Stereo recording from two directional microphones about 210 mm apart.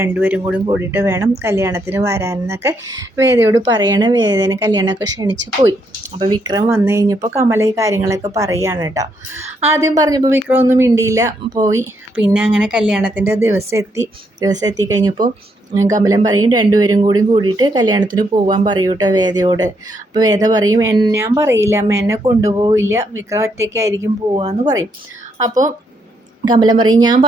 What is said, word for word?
രണ്ടുപേരും കൂടി കൂടിയിട്ട് വേണം കല്യാണത്തിന് വരാനെന്നൊക്കെ വേദയോട് പറയണ. വേദന കല്യാണമൊക്കെ ക്ഷണിച്ച് പോയി. അപ്പോൾ വിക്രം വന്നു കഴിഞ്ഞപ്പോൾ കമല ഈ കാര്യങ്ങളൊക്കെ പറയുകയാണ് കേട്ടോ. ആദ്യം പറഞ്ഞപ്പോൾ വിക്രം ഒന്നും മിണ്ടിയില്ല, പോയി. പിന്നെ അങ്ങനെ കല്യാണത്തിൻ്റെ ദിവസം എത്തി. ദിവസം എത്തിക്കഴിഞ്ഞപ്പോൾ കമലൻ പറയും രണ്ടുപേരും കൂടി കൂടിയിട്ട് കല്യാണത്തിന് പോകാൻ പറയൂ കേട്ടോ വേദയോട്. അപ്പോൾ വേദ പറയും ഞാൻ പറയില്ല അമ്മ, എന്നെ കൊണ്ടുപോവില്ല, വിക്രം ഒറ്റയ്ക്കായിരിക്കും പോവാന്ന് പറയും. അപ്പോൾ കമലൻ പറയും ഞാൻ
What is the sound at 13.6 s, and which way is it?
Speech, 15° right (ahead or behind).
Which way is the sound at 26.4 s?
20° right (ahead or behind).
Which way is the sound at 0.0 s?
10° right (ahead or behind).